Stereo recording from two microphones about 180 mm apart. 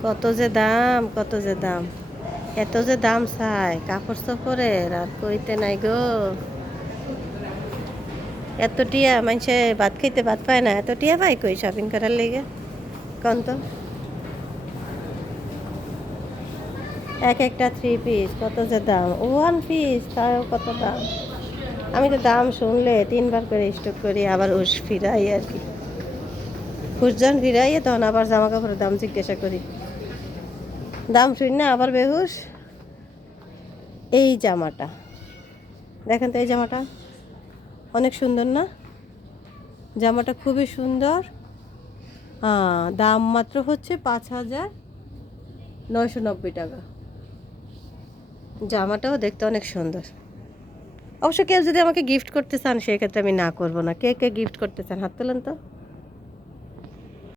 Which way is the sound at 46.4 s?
10° left (ahead or behind).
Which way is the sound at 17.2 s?
15° left (ahead or behind).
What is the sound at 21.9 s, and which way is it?
A woman's voice, 5° left (ahead or behind).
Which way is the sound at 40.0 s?
30° left (ahead or behind).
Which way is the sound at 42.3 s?
30° left (ahead or behind).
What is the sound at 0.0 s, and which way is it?
A woman's voice, centre (ahead or behind).